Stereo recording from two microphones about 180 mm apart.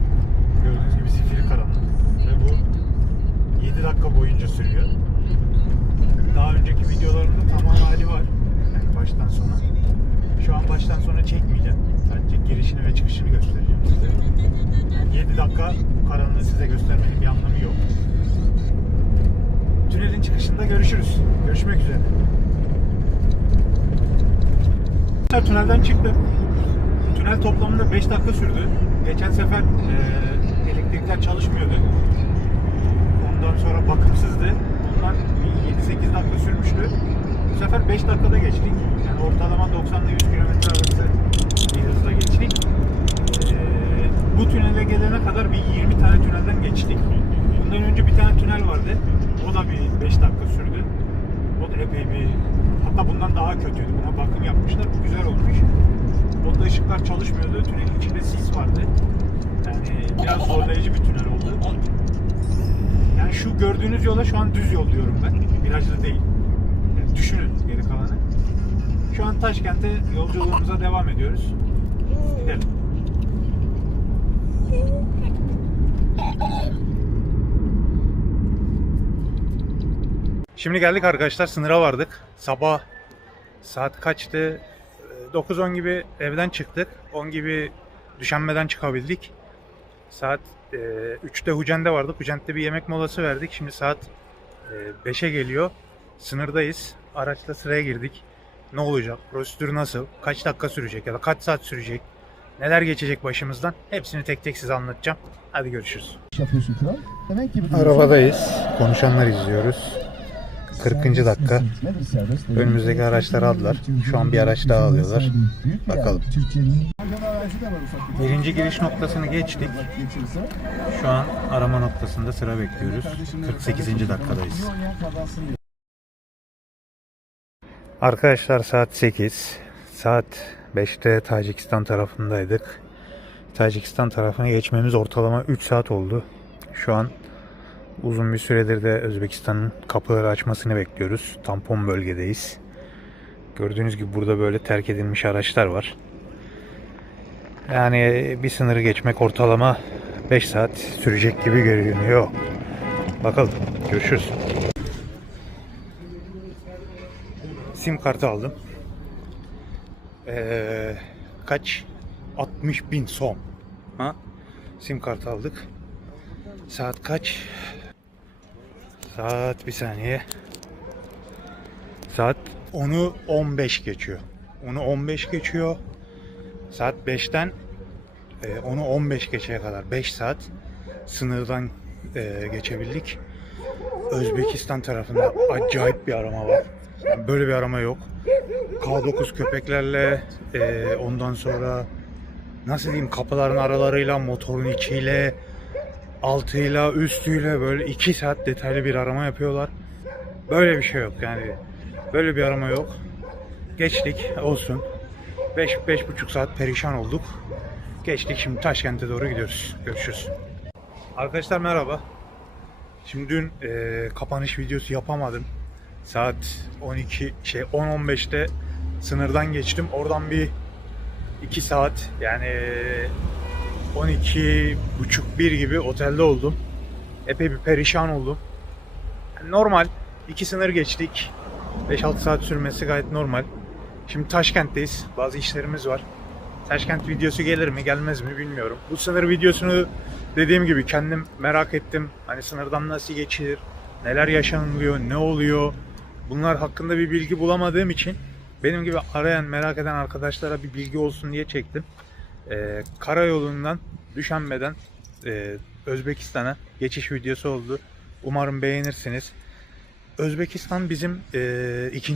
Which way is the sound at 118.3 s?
Centre (ahead or behind).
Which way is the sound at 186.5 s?
55° left (ahead or behind).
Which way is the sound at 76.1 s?
35° left (ahead or behind).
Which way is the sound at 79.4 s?
30° left (ahead or behind).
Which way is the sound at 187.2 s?
5° left (ahead or behind).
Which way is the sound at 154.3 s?
35° right (ahead or behind).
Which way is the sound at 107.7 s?
20° left (ahead or behind).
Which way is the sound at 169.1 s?
5° left (ahead or behind).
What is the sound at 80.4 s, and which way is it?
Speech, centre (ahead or behind).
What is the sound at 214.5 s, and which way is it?
Speech, 10° left (ahead or behind).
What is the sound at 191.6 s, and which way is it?
Speech, 15° left (ahead or behind).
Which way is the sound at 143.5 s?
Centre (ahead or behind).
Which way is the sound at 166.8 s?
5° left (ahead or behind).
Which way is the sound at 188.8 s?
15° left (ahead or behind).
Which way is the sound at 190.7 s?
5° left (ahead or behind).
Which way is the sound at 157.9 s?
10° left (ahead or behind).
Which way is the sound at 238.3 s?
Centre (ahead or behind).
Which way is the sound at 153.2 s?
Centre (ahead or behind).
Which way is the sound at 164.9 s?
5° left (ahead or behind).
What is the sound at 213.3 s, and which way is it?
Speech, centre (ahead or behind).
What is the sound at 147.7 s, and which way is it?
Speech, centre (ahead or behind).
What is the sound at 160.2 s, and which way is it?
Speech, centre (ahead or behind).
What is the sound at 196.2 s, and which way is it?
Speech, 10° left (ahead or behind).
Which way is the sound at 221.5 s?
5° left (ahead or behind).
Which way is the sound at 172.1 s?
5° left (ahead or behind).